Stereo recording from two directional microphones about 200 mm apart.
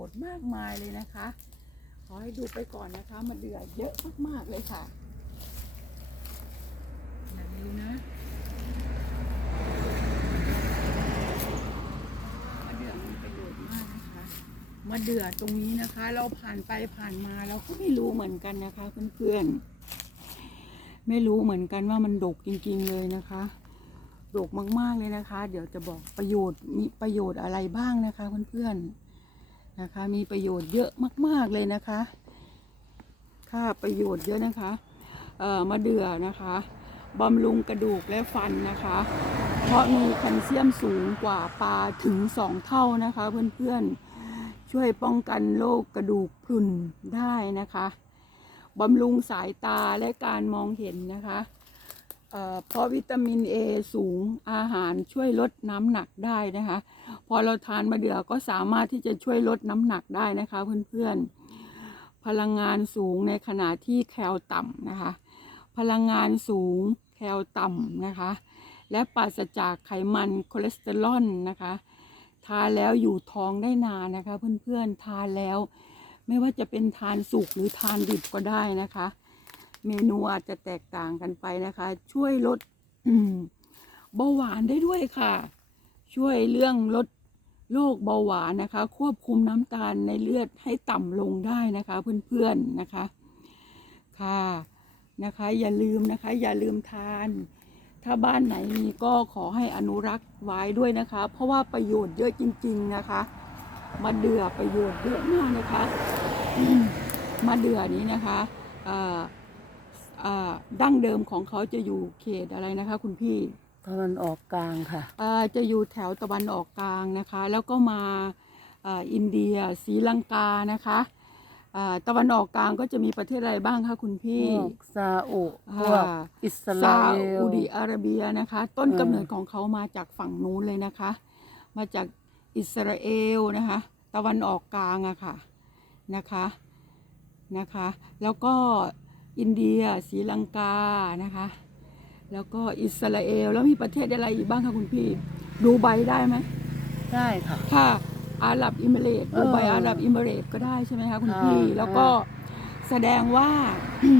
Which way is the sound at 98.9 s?
25° left (ahead or behind).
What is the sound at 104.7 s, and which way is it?
Speech, 10° left (ahead or behind).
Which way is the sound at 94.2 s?
30° left (ahead or behind).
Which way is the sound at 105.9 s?
15° right (ahead or behind).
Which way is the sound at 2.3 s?
Centre (ahead or behind).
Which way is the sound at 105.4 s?
30° left (ahead or behind).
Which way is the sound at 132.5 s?
25° left (ahead or behind).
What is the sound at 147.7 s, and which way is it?
Speech, 30° left (ahead or behind).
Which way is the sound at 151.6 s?
25° left (ahead or behind).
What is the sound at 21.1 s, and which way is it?
Speech, 30° left (ahead or behind).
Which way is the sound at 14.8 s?
45° left (ahead or behind).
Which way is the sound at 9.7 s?
60° right (ahead or behind).